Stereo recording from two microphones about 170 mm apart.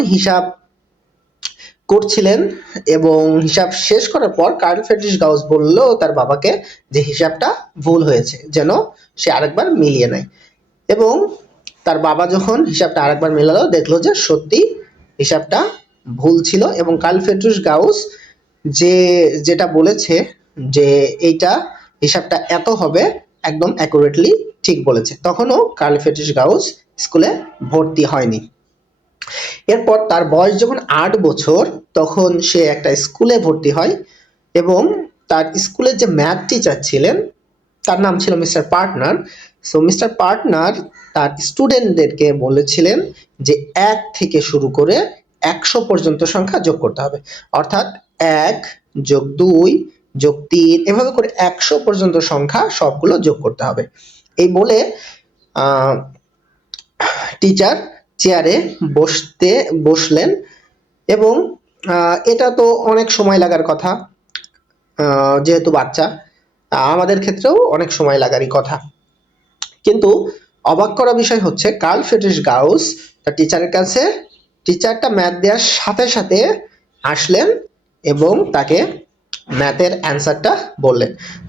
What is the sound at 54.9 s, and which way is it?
Speech, 25° left (ahead or behind).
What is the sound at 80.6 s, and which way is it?
Speech, centre (ahead or behind).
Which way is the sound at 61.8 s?
Centre (ahead or behind).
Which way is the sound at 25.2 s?
Centre (ahead or behind).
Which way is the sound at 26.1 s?
25° left (ahead or behind).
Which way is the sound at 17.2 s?
25° left (ahead or behind).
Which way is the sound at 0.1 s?
5° right (ahead or behind).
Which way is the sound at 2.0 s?
Centre (ahead or behind).